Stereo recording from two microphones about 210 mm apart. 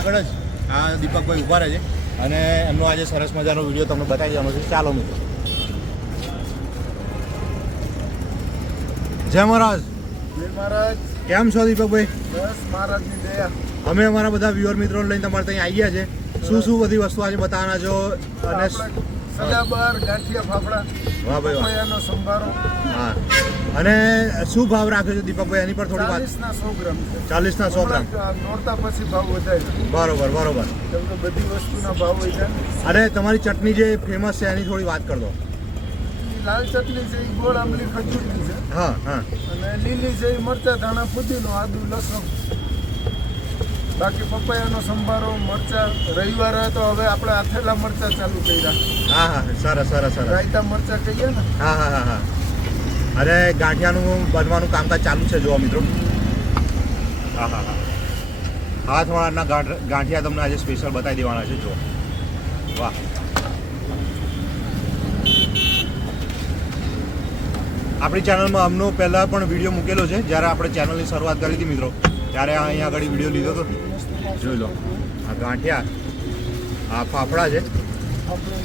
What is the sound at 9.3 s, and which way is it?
A man's voice, centre (ahead or behind).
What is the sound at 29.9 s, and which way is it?
Speech, centre (ahead or behind).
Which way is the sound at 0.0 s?
55° right (ahead or behind).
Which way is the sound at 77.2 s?
Centre (ahead or behind).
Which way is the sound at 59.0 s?
Centre (ahead or behind).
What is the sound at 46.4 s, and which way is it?
Speech, 10° right (ahead or behind).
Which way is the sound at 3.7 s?
20° right (ahead or behind).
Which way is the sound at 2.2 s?
40° right (ahead or behind).